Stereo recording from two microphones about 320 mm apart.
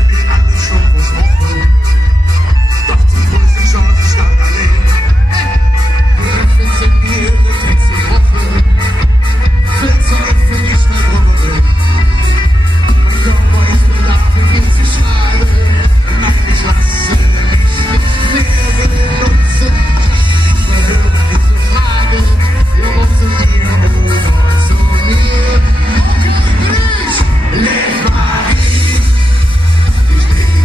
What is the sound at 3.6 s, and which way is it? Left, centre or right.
Music, centre.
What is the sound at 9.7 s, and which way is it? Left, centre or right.
Music, centre.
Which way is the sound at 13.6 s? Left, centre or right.
Centre.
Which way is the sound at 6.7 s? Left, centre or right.
Centre.